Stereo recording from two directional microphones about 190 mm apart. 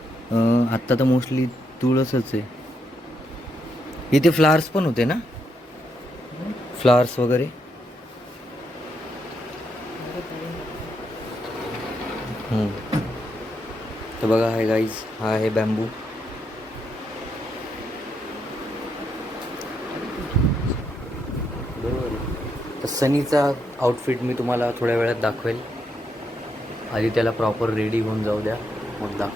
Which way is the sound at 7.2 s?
10° left (ahead or behind).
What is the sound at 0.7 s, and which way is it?
Speech, 10° left (ahead or behind).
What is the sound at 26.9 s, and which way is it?
Speech, centre (ahead or behind).